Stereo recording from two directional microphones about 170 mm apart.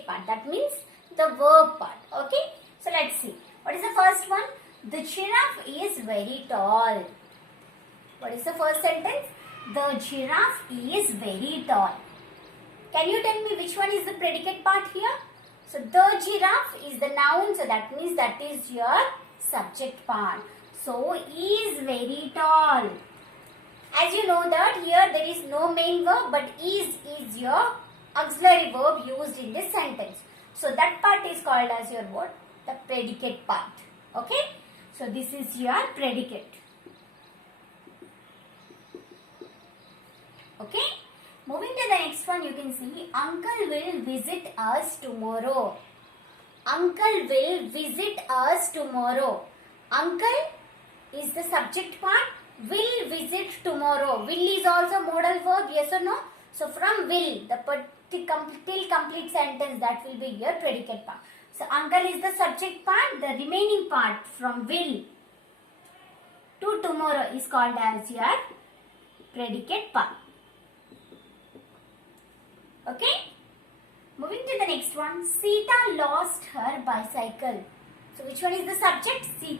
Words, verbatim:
part. That means the verb part. Okay. So let's see. What is the first one? The giraffe is very tall. What is the first sentence? The giraffe is very tall. Can you tell me which one is the predicate part here? So the giraffe is the noun. So that means that is your subject part. So is very tall. As you know that here there is no main verb, but is is your auxiliary verb used in this sentence. So that part is called as your what? The predicate part. Okay. So this is your predicate. Okay. Moving to the next one, you can see uncle will visit us tomorrow. Uncle will visit us tomorrow. Uncle is the subject part. Will visit tomorrow. Will is also modal verb, yes or no? So from will, the till complete sentence, that will be your predicate part. So uncle is the subject part. The remaining part from will to tomorrow is called as your predicate part. Okay. Moving to the next one. Sita lost her bicycle. So which one is the subject? Sita.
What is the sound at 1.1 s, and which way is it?
A woman's voice, 20° right (ahead or behind).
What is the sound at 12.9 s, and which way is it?
A woman's voice, 20° right (ahead or behind).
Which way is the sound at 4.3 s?
20° right (ahead or behind).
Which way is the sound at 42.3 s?
20° right (ahead or behind).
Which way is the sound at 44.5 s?
20° right (ahead or behind).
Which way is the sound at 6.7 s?
20° right (ahead or behind).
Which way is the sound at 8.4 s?
20° right (ahead or behind).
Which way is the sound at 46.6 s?
20° right (ahead or behind).